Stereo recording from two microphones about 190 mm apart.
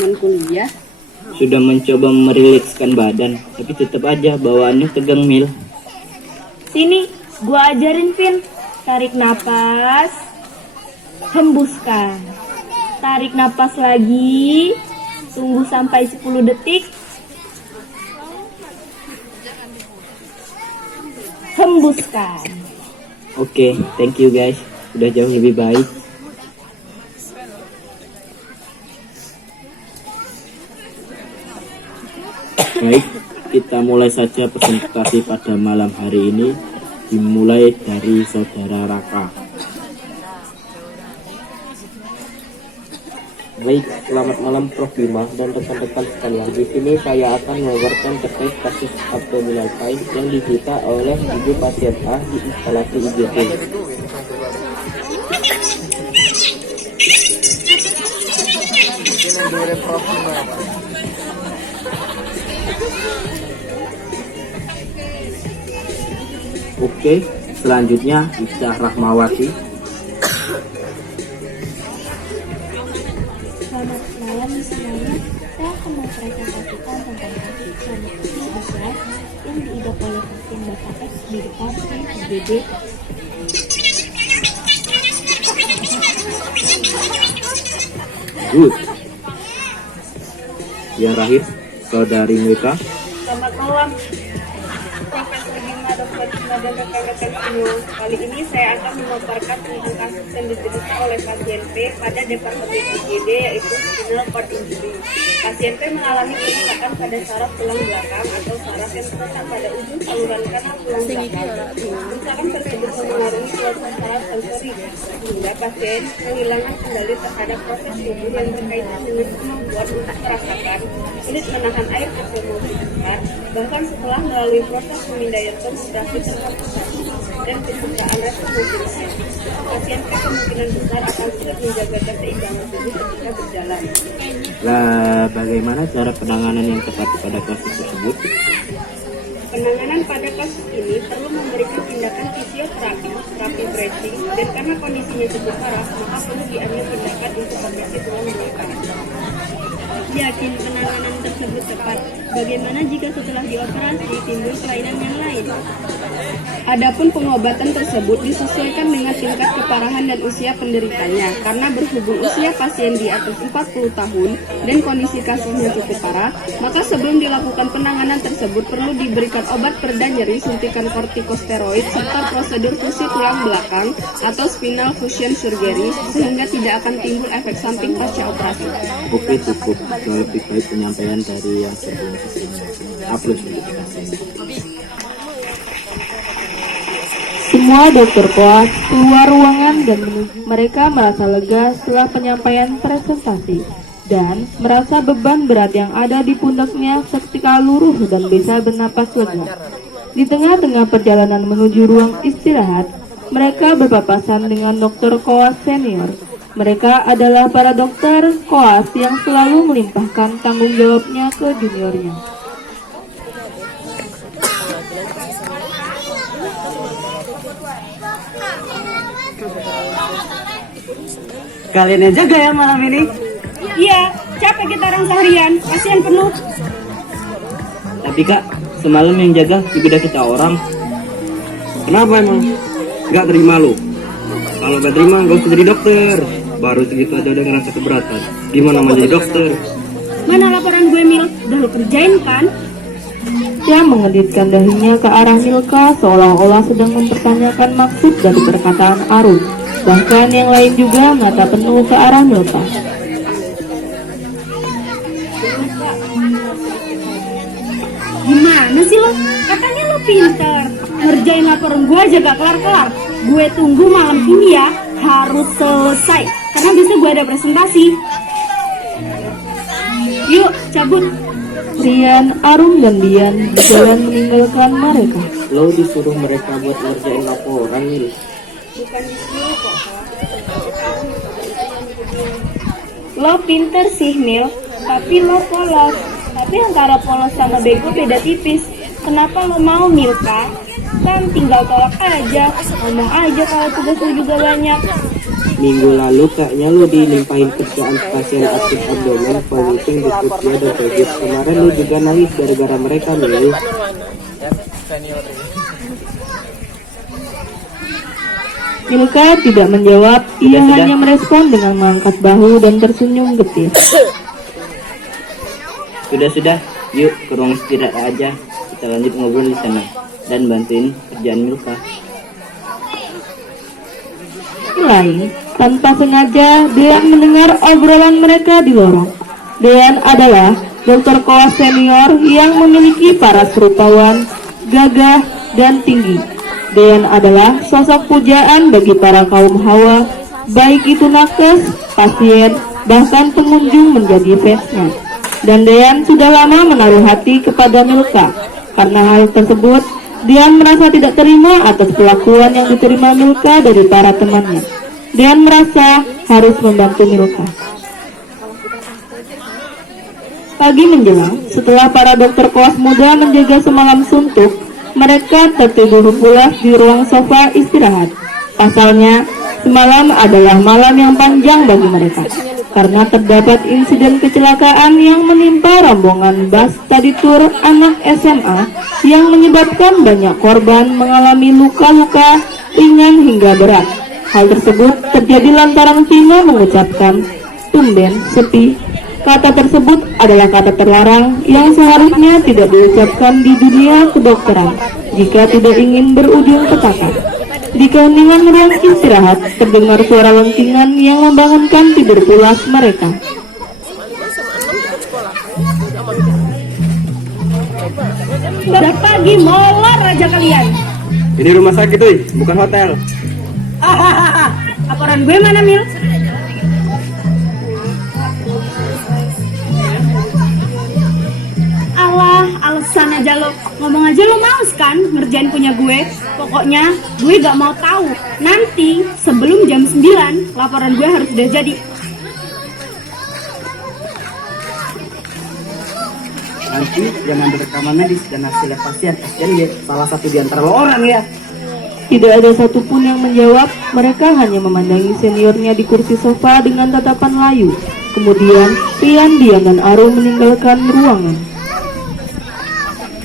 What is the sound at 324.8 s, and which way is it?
Speech, 35° left (ahead or behind).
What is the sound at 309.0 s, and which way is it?
Speech, 35° left (ahead or behind).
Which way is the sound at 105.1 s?
30° left (ahead or behind).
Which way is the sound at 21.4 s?
35° left (ahead or behind).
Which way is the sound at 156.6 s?
35° left (ahead or behind).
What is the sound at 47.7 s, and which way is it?
Speech, 35° left (ahead or behind).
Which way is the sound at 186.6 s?
35° left (ahead or behind).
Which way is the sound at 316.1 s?
35° left (ahead or behind).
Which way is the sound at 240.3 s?
35° left (ahead or behind).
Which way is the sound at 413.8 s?
35° left (ahead or behind).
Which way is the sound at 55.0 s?
35° left (ahead or behind).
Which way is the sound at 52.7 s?
35° left (ahead or behind).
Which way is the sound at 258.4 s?
35° left (ahead or behind).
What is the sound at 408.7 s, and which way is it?
A woman's voice, 35° left (ahead or behind).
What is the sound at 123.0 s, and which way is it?
Speech, 35° left (ahead or behind).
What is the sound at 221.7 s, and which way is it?
A woman's voice, 35° left (ahead or behind).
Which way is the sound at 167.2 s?
35° left (ahead or behind).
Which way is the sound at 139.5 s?
35° left (ahead or behind).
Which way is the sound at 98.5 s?
35° left (ahead or behind).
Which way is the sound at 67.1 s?
35° left (ahead or behind).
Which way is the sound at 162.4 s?
35° left (ahead or behind).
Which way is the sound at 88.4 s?
40° left (ahead or behind).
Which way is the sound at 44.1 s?
55° left (ahead or behind).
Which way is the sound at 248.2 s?
20° left (ahead or behind).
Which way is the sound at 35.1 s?
35° left (ahead or behind).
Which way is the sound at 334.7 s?
35° left (ahead or behind).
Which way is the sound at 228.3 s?
35° left (ahead or behind).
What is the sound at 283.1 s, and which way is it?
Speech, 35° left (ahead or behind).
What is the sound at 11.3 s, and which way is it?
Speech, 35° left (ahead or behind).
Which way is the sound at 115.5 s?
30° left (ahead or behind).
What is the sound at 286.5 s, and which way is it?
Speech, 35° left (ahead or behind).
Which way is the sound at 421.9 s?
35° left (ahead or behind).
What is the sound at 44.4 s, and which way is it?
A man's voice, 35° left (ahead or behind).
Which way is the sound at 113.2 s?
30° left (ahead or behind).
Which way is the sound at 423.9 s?
35° left (ahead or behind).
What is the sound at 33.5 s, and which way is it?
A man's voice, 35° left (ahead or behind).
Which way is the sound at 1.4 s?
35° left (ahead or behind).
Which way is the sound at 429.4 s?
35° left (ahead or behind).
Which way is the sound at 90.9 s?
35° left (ahead or behind).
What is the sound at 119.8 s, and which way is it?
Speech, 35° left (ahead or behind).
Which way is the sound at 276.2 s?
35° left (ahead or behind).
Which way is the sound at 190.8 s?
35° left (ahead or behind).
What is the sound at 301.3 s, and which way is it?
Speech, 30° left (ahead or behind).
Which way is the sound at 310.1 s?
35° left (ahead or behind).